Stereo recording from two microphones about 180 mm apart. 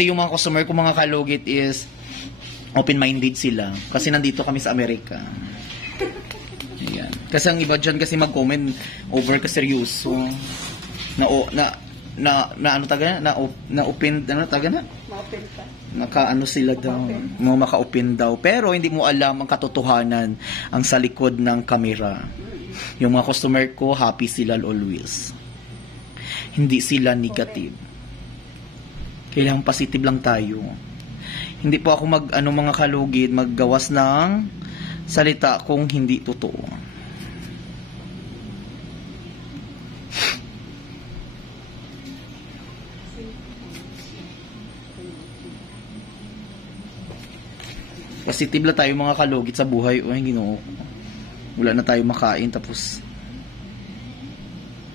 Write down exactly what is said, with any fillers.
Yung mga customer ko, mga kalugit, is open-minded sila. Kasi nandito kami sa Amerika. Ayan. Kasi ang iba dyan kasi mag-comment over kaseryoso. Na, o, na, na, na, ano taga na? Na open, ano taga na? Ma-open ka. Naka-ano sila daw. Mga maka-open daw. Pero hindi mo alam ang katotohanan ang sa likod ng kamera. Yung mga customer ko, happy sila always. Hindi sila negative. Kailangan positive lang tayo. Hindi po ako mag, ano mga kalugid, maggawas ng salita kung hindi totoo. Positive lang tayo mga kalugid sa buhay. O, Ginoo. Wala na tayo makain tapos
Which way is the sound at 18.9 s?
45° left (ahead or behind).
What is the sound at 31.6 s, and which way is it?
A man's voice, 55° left (ahead or behind).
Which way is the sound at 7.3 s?
60° left (ahead or behind).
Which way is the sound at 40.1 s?
55° left (ahead or behind).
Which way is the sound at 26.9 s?
50° left (ahead or behind).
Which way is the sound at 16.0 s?
55° left (ahead or behind).